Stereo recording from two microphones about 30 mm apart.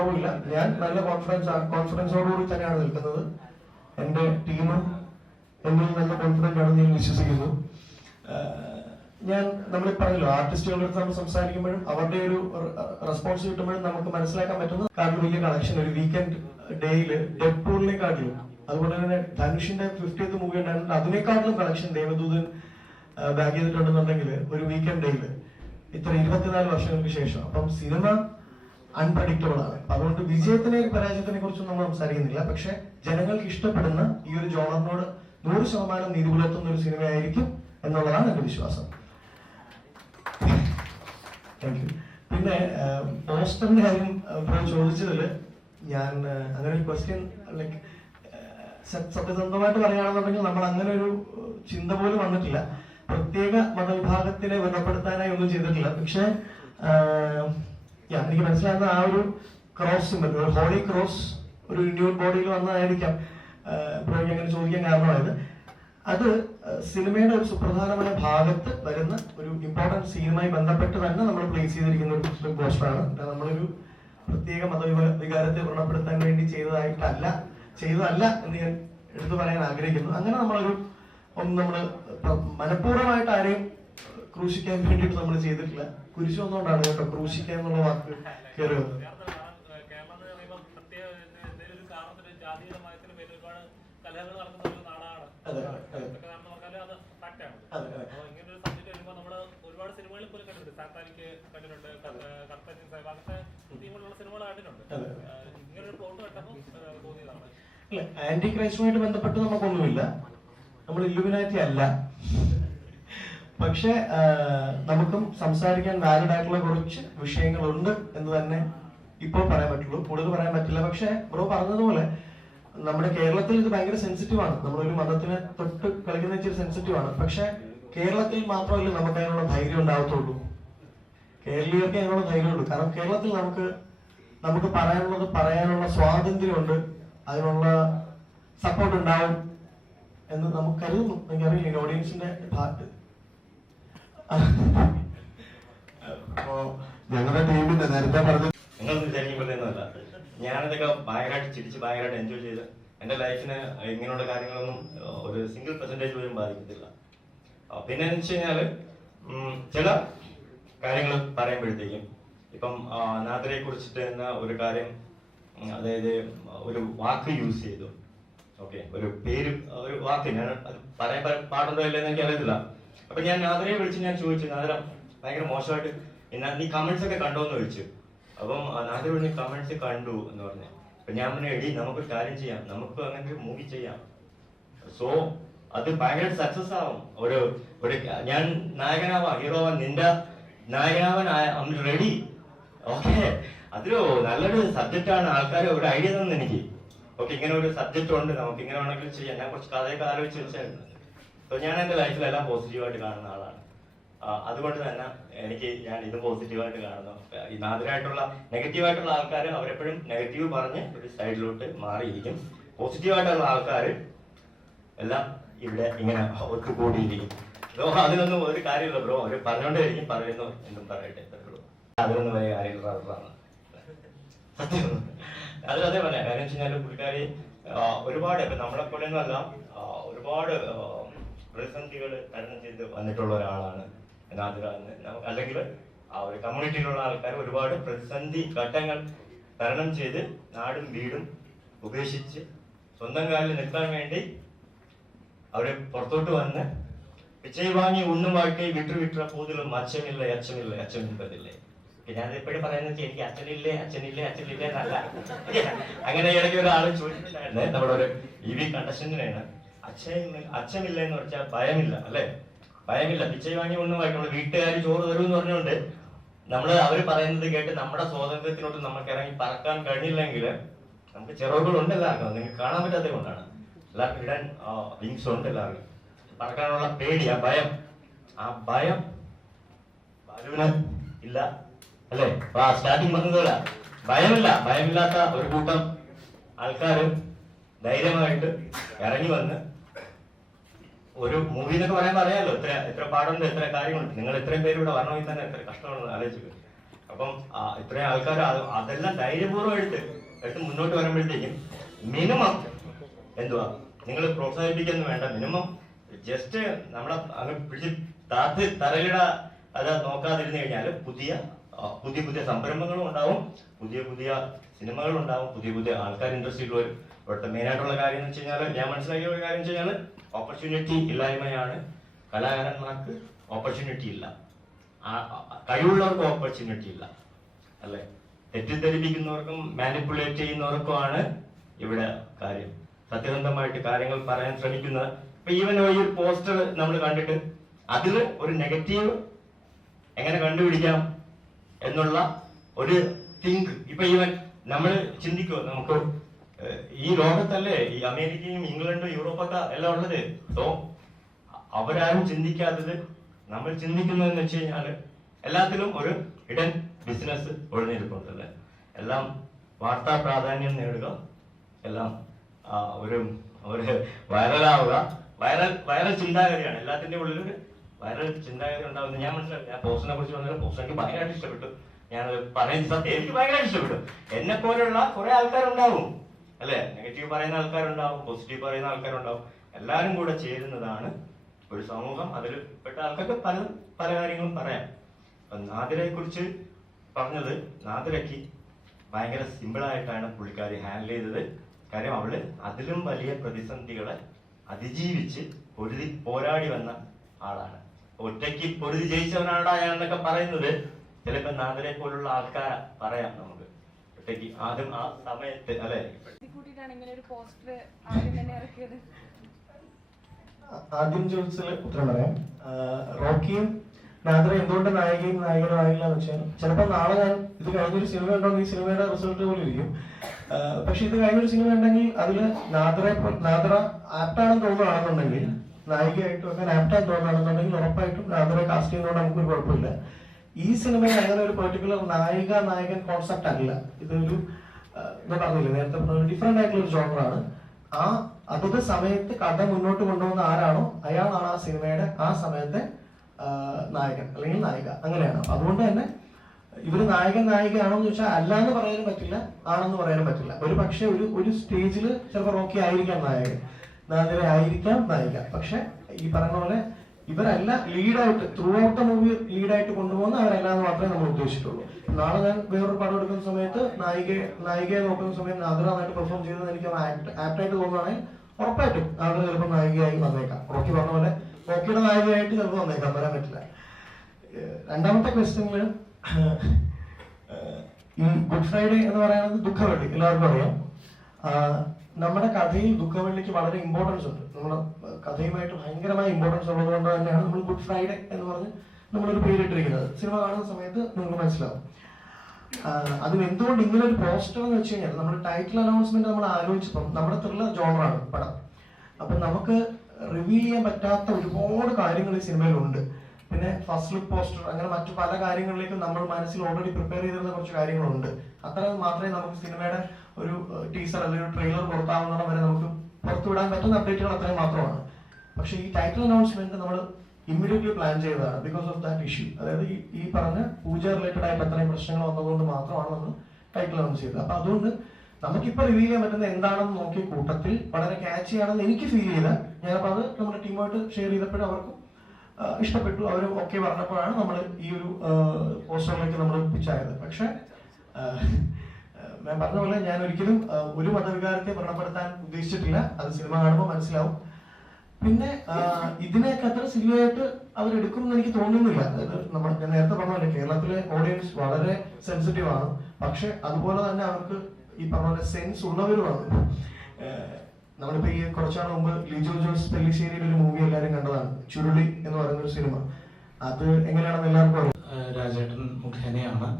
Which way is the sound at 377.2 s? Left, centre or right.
Centre.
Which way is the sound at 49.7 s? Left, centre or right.
Right.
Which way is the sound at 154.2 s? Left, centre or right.
Centre.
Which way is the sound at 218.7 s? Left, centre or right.
Centre.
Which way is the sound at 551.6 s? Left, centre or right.
Centre.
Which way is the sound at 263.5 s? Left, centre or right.
Centre.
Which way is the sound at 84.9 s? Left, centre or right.
Centre.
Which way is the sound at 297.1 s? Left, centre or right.
Centre.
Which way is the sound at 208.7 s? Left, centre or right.
Centre.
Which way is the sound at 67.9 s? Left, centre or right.
Right.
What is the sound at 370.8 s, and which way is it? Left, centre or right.
Speech, right.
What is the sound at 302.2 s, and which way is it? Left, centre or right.
A man's voice, centre.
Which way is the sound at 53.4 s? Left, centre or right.
Centre.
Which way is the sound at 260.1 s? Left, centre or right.
Centre.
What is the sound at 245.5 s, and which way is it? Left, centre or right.
A man's voice, centre.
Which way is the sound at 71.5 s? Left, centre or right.
Centre.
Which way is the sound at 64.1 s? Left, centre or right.
Centre.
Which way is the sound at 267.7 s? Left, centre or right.
Centre.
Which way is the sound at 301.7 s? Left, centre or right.
Centre.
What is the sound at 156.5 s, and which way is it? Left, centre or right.
A man's voice, centre.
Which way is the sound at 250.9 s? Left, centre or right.
Centre.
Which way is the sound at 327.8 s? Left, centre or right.
Right.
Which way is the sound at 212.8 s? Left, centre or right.
Centre.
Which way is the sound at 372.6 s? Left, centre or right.
Centre.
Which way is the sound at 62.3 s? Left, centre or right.
Centre.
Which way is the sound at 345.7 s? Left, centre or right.
Centre.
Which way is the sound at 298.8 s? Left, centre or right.
Centre.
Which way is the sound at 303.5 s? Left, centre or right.
Centre.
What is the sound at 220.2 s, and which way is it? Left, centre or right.
A man's voice, centre.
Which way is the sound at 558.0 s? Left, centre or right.
Centre.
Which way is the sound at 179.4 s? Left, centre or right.
Centre.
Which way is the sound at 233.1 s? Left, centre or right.
Centre.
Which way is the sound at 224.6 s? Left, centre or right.
Centre.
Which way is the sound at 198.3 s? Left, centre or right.
Centre.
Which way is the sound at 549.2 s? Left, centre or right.
Centre.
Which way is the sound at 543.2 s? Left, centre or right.
Right.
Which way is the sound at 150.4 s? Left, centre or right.
Centre.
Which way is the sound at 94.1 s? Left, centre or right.
Left.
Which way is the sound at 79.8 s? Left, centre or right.
Right.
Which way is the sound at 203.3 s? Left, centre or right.
Centre.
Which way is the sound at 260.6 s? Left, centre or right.
Centre.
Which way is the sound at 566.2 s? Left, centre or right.
Centre.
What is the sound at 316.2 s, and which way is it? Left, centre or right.
A man's voice, centre.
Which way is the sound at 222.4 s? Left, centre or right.
Centre.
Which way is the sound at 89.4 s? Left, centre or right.
Left.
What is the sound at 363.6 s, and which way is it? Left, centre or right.
A man's voice, right.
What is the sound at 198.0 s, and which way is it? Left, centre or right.
A man's voice, centre.